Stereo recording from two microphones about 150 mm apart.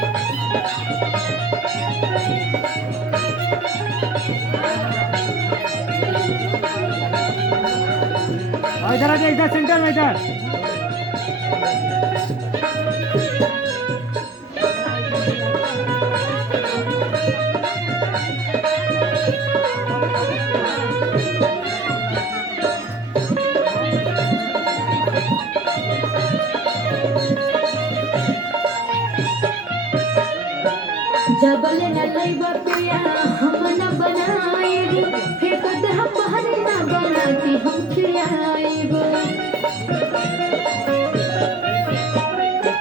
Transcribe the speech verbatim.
इधर आजा, इधर सेंटर में इधर। जबल नलई बपिया हम न बनाएगी, फेंकत हम बाहर न बनाती हम खिलाएब।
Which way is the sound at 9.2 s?
25° left (ahead or behind).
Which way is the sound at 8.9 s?
5° left (ahead or behind).